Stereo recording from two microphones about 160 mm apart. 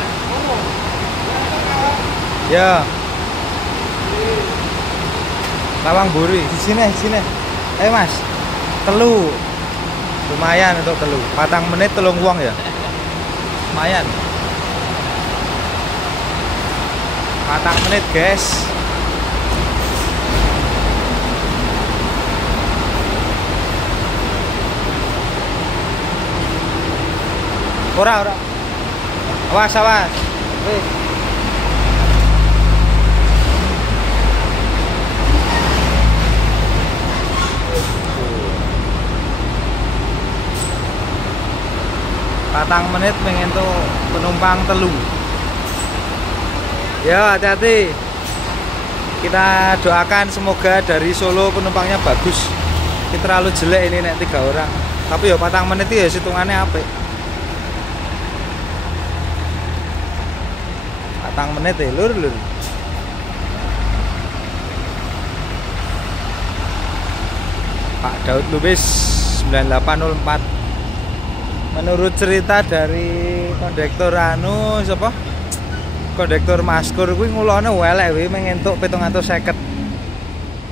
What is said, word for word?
Ya. Lawang Buri di sini, di sini. Eh Mas, telu. Lumayan untuk telu. Patang menit telung uang ya. Lumayan. Patang menit guys. Ora ora. Awas awas. Wih. Patang menit pengen tuh penumpang telu. Ya hati-hati. Kita doakan semoga dari Solo penumpangnya bagus. Ini terlalu jelek ini nek tiga orang. Tapi ya patang menit ya hitungannya apik. Patang menit ya lur lur. Pak Daud Lubis sembilan delapan nol empat. Menurut cerita dari kondektor anu siapa? Kondektor Maskur kuwi ngulone welek kuwi mengentuk pitung atus seket.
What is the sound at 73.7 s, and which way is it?
Speech, centre (ahead or behind).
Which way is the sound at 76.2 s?
5° left (ahead or behind).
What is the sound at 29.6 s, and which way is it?
Speech, 5° left (ahead or behind).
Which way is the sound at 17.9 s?
Centre (ahead or behind).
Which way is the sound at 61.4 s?
15° left (ahead or behind).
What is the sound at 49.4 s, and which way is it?
Speech, 10° left (ahead or behind).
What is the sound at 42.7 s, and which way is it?
Speech, 10° left (ahead or behind).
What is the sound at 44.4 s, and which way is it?
Speech, 5° left (ahead or behind).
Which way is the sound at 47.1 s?
5° left (ahead or behind).